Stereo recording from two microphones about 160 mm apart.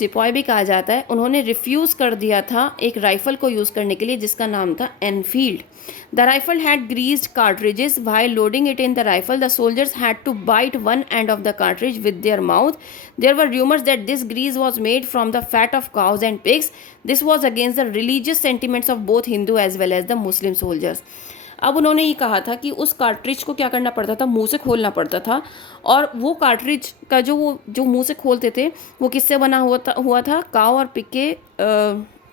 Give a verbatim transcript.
सिपाही भी कहा जाता है, उन्होंने रिफ्यूज़ कर दिया था एक राइफ़ल को यूज़ करने के लिए जिसका नाम था Enfield. The rifle had greased cartridges while loading it in the rifle the soldiers had to bite one end of the cartridge with their mouth. There were rumours that this Greece was made from the fat of cows and pigs. This was against the religious sentiments of both Hindu as well as the Muslim soldiers. अब उन्होंने ये कहा था कि उस cartridge को क्या करना पड़ता था, मुंह से खोलना पड़ता था, और वो कार्ट्रिज का जो वो जो मुंह से खोलते थे वो किससे बना हुआ था हुआ था काव और पिग के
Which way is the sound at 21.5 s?
45° left (ahead or behind).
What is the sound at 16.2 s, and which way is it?
A woman's voice, 55° left (ahead or behind).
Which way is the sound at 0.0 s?
55° left (ahead or behind).